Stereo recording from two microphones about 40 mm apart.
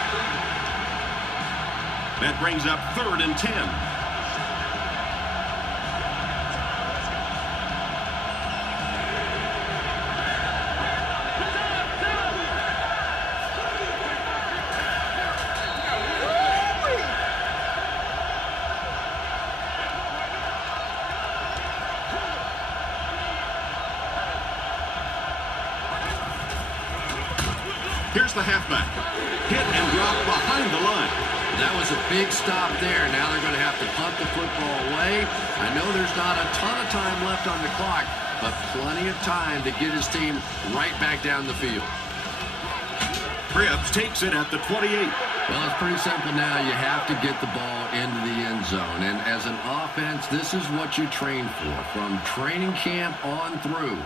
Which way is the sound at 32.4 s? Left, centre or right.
Centre.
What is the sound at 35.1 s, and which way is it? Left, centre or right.
Speech, centre.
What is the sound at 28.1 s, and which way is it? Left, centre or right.
Speech, left.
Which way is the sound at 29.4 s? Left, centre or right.
Left.